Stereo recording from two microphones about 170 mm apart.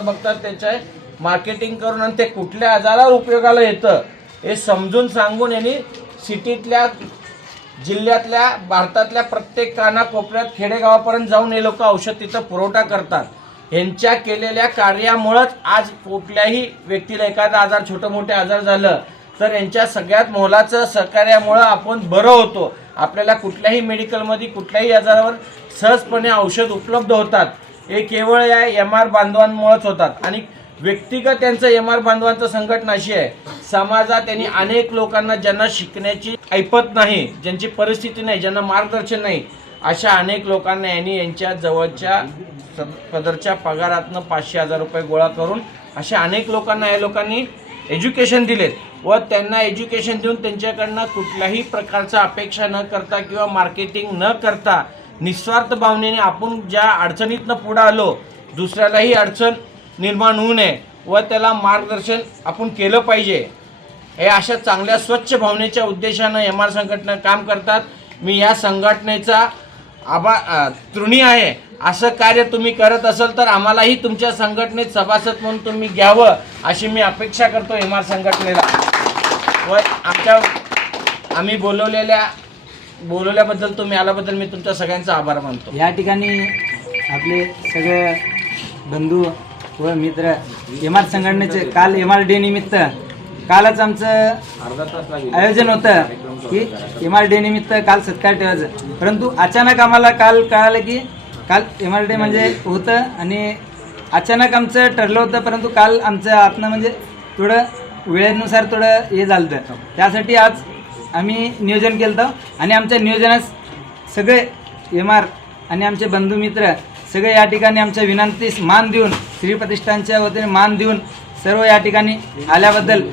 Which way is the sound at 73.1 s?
20° right (ahead or behind).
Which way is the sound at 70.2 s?
10° right (ahead or behind).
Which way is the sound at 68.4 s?
25° right (ahead or behind).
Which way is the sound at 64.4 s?
25° right (ahead or behind).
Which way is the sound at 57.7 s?
20° right (ahead or behind).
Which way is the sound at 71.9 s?
15° right (ahead or behind).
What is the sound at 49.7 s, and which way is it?
Speech, 20° right (ahead or behind).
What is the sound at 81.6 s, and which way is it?
A man's voice, 25° right (ahead or behind).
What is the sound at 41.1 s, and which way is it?
Speech, 25° right (ahead or behind).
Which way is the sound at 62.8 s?
25° right (ahead or behind).